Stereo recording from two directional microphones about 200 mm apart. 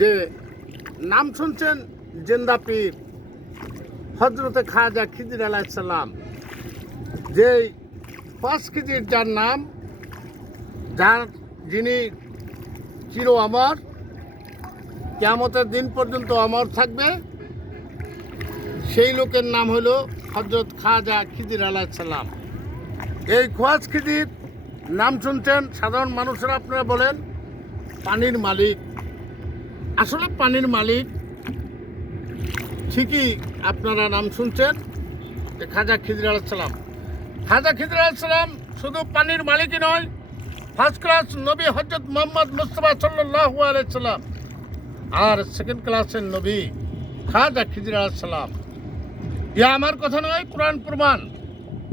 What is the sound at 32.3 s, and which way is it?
Rowboat, centre (ahead or behind).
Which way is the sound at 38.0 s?
Centre (ahead or behind).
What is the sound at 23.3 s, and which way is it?
Speech, 15° right (ahead or behind).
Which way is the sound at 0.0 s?
20° right (ahead or behind).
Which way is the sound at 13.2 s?
25° right (ahead or behind).